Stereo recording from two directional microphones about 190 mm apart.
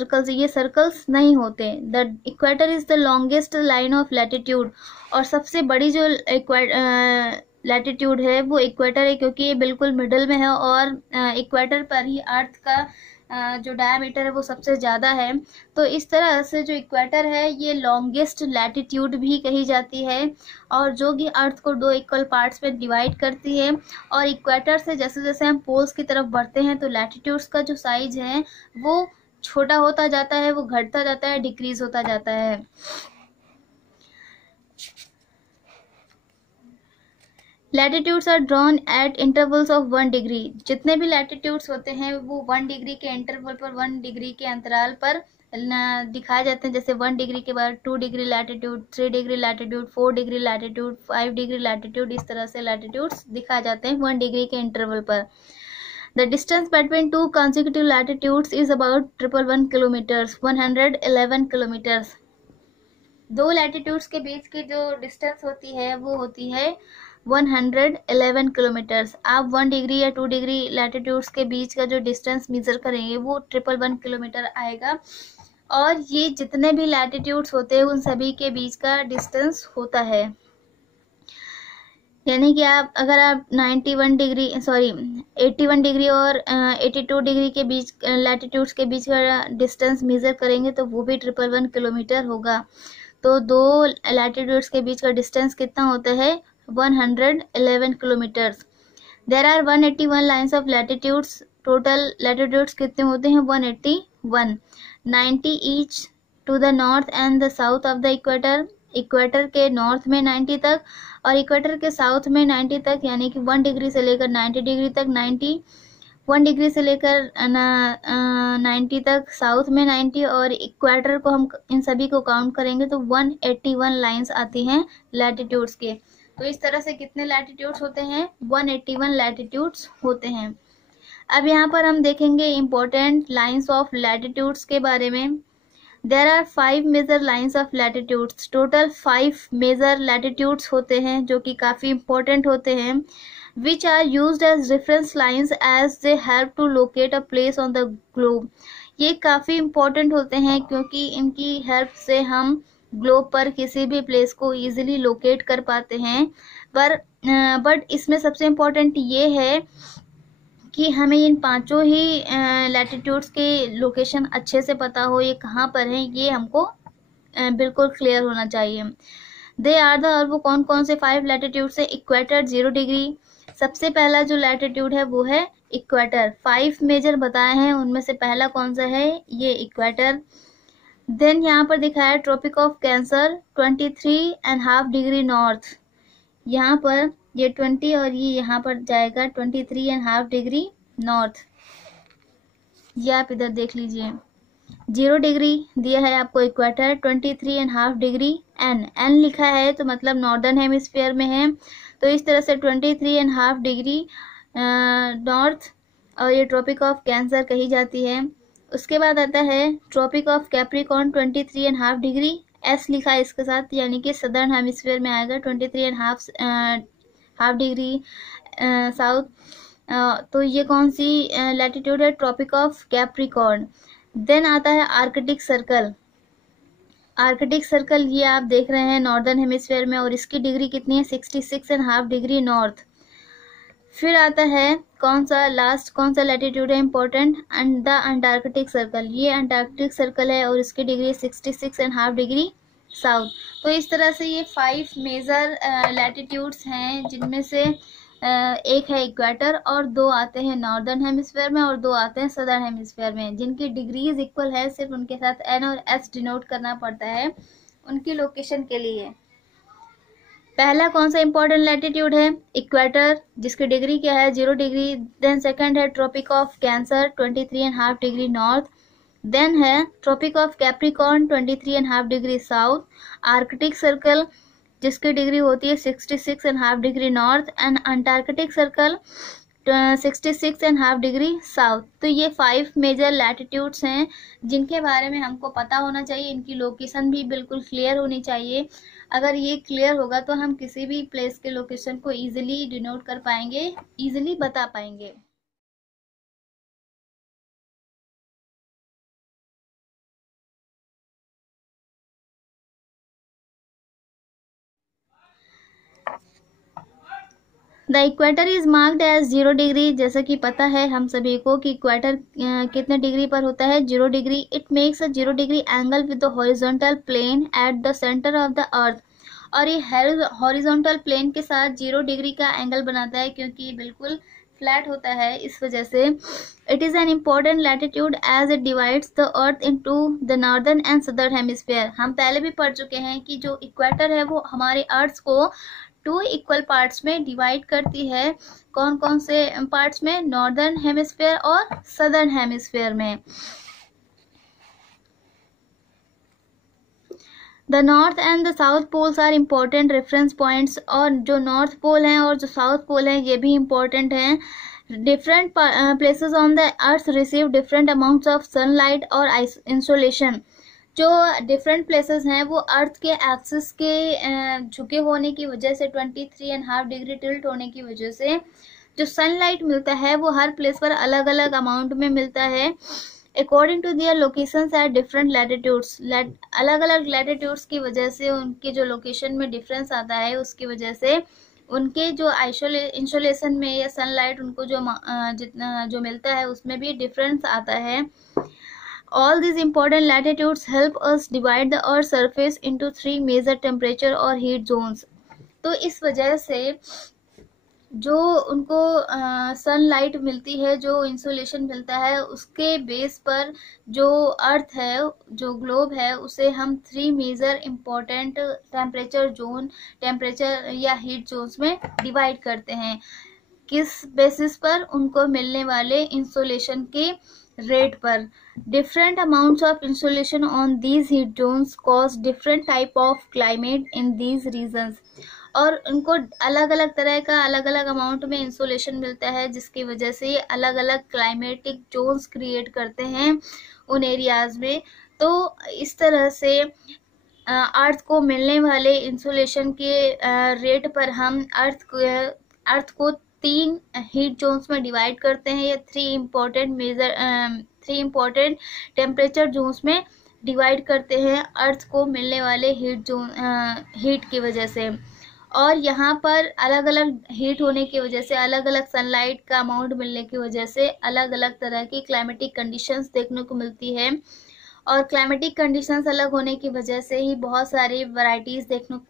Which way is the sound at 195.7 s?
10° right (ahead or behind).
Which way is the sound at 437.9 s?
10° right (ahead or behind).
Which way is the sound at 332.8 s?
20° left (ahead or behind).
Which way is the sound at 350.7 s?
20° right (ahead or behind).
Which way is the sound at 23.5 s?
20° right (ahead or behind).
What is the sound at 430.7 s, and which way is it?
A woman's voice, 60° left (ahead or behind).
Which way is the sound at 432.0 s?
20° right (ahead or behind).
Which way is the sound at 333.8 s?
15° right (ahead or behind).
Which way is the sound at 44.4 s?
20° right (ahead or behind).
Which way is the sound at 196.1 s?
25° right (ahead or behind).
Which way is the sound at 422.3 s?
30° right (ahead or behind).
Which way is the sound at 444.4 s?
20° right (ahead or behind).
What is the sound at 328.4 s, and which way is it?
A woman's voice, 20° right (ahead or behind).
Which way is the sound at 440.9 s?
15° right (ahead or behind).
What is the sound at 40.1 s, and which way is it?
A woman's voice, 20° left (ahead or behind).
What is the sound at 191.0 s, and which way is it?
A woman's voice, 25° right (ahead or behind).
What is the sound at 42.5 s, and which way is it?
A woman's voice, 20° left (ahead or behind).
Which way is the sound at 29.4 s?
20° right (ahead or behind).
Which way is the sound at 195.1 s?
25° right (ahead or behind).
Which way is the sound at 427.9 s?
15° right (ahead or behind).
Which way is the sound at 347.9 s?
25° right (ahead or behind).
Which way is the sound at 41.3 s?
15° right (ahead or behind).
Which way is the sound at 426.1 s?
50° left (ahead or behind).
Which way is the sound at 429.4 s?
15° right (ahead or behind).